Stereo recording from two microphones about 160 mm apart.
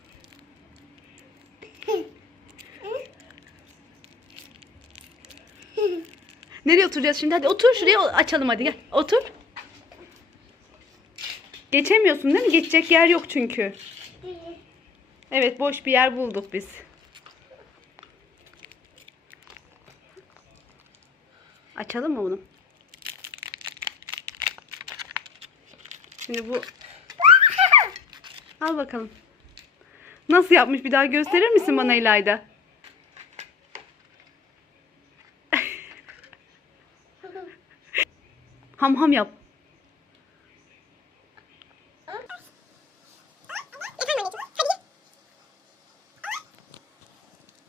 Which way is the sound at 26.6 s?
25° right (ahead or behind).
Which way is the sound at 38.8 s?
10° right (ahead or behind).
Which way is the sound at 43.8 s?
5° right (ahead or behind).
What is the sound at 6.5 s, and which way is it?
A woman's voice, 20° right (ahead or behind).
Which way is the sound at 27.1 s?
35° right (ahead or behind).